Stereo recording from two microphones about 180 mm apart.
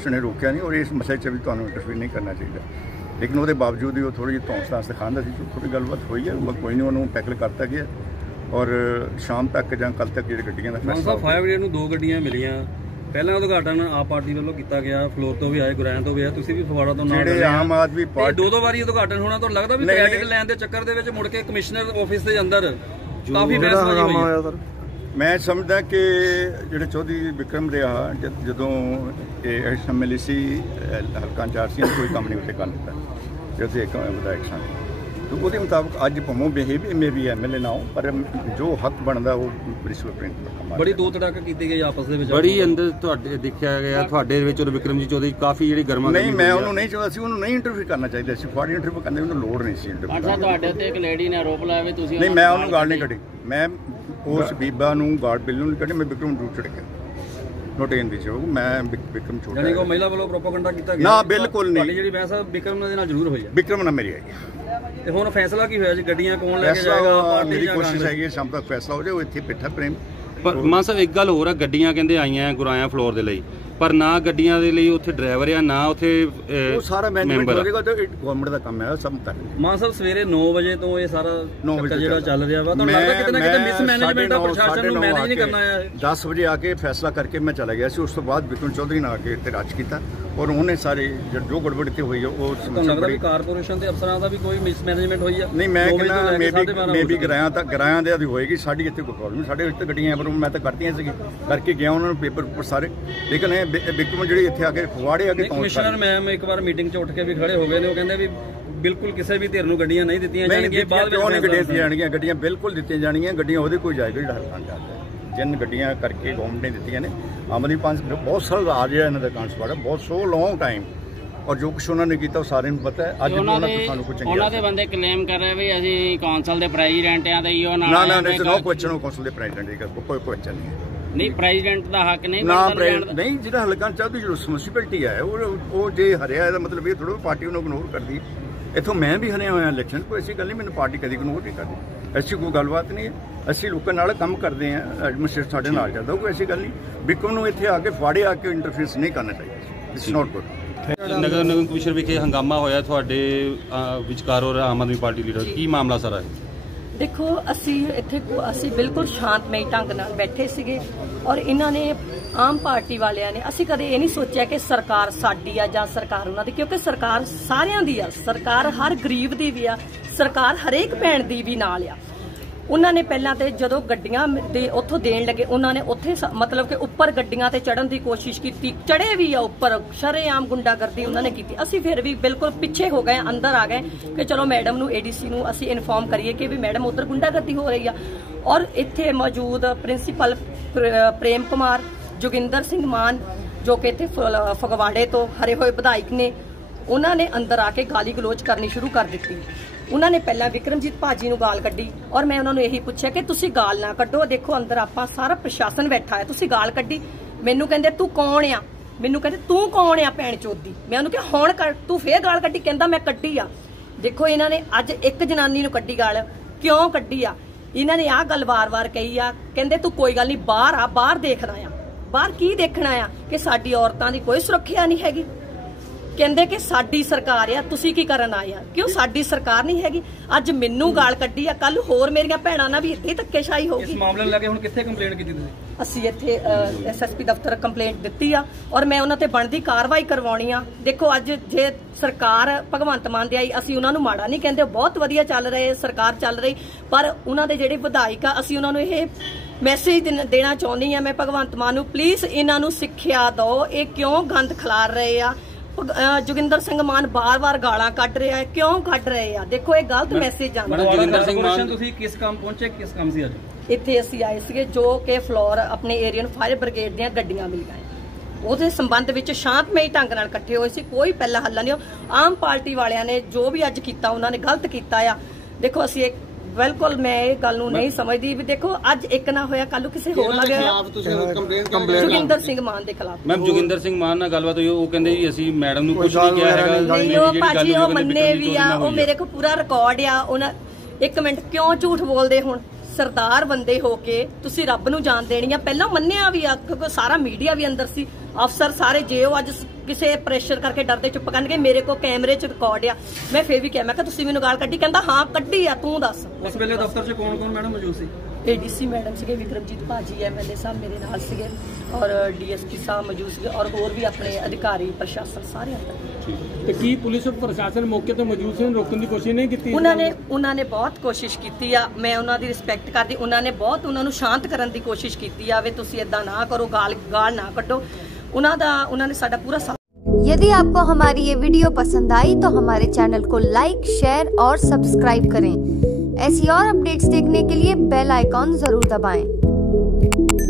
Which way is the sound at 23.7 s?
20° right (ahead or behind).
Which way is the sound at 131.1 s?
45° right (ahead or behind).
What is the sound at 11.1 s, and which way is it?
Speech, 70° right (ahead or behind).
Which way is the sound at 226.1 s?
5° right (ahead or behind).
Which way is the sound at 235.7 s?
10° right (ahead or behind).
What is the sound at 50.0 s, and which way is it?
Speech, 45° right (ahead or behind).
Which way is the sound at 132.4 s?
10° right (ahead or behind).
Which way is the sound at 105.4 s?
70° right (ahead or behind).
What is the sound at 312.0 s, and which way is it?
A woman's voice, 10° right (ahead or behind).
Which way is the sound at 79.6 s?
70° right (ahead or behind).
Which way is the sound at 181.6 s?
10° right (ahead or behind).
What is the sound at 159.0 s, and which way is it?
A woman's voice, 10° right (ahead or behind).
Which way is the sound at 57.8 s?
5° right (ahead or behind).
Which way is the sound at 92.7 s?
75° right (ahead or behind).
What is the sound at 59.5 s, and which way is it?
A man's voice, 65° right (ahead or behind).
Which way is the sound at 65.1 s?
65° right (ahead or behind).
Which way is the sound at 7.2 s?
5° right (ahead or behind).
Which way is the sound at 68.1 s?
Centre (ahead or behind).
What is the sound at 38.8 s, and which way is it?
Speech, 10° right (ahead or behind).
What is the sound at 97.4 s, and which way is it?
A man's voice, 5° right (ahead or behind).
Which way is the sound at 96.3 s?
70° right (ahead or behind).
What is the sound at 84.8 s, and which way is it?
Speech, 10° right (ahead or behind).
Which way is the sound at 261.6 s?
65° right (ahead or behind).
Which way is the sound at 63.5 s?
Centre (ahead or behind).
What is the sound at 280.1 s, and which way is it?
Speech, 30° right (ahead or behind).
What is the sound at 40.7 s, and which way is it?
Speech, 65° right (ahead or behind).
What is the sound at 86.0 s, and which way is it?
Speech, 5° right (ahead or behind).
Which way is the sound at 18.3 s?
65° right (ahead or behind).